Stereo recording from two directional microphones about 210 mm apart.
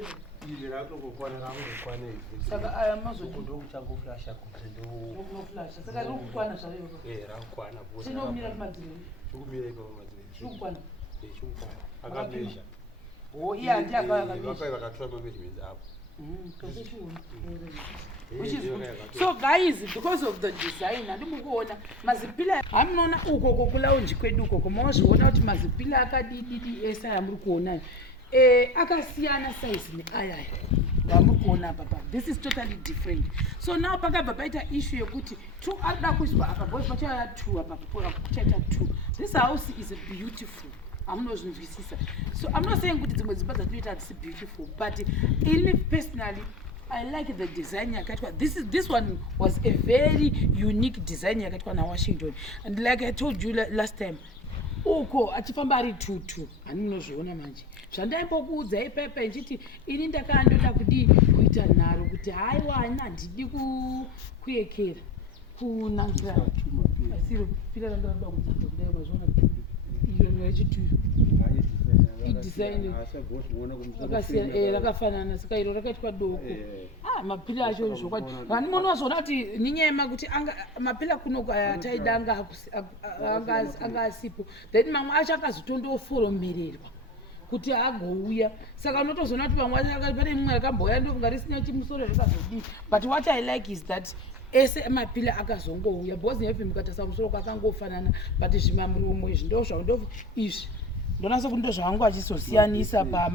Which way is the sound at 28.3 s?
45° left (ahead or behind).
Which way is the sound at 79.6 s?
50° left (ahead or behind).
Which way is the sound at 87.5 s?
50° left (ahead or behind).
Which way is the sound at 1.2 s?
10° right (ahead or behind).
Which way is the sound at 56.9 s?
45° left (ahead or behind).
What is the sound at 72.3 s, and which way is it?
Speech, 45° left (ahead or behind).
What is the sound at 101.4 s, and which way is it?
Speech, 15° left (ahead or behind).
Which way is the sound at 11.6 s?
Centre (ahead or behind).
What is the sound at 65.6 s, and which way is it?
A woman's voice, 30° left (ahead or behind).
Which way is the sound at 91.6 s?
35° left (ahead or behind).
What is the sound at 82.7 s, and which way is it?
A woman's voice, 50° left (ahead or behind).